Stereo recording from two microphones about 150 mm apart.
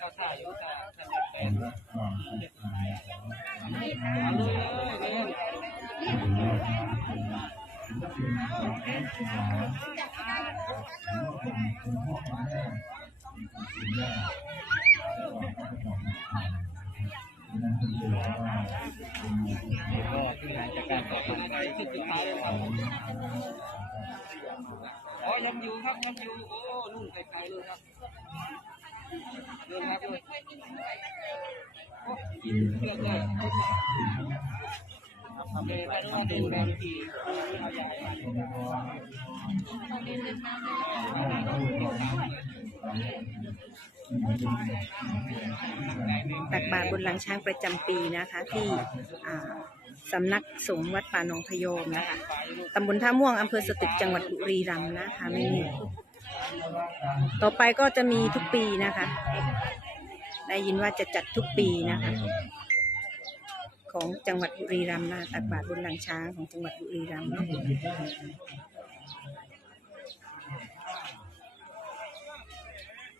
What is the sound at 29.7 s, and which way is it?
Speech, 60° left (ahead or behind).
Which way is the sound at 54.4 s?
5° left (ahead or behind).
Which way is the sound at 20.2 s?
60° left (ahead or behind).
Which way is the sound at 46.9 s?
5° left (ahead or behind).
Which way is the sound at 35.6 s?
55° left (ahead or behind).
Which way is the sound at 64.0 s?
10° left (ahead or behind).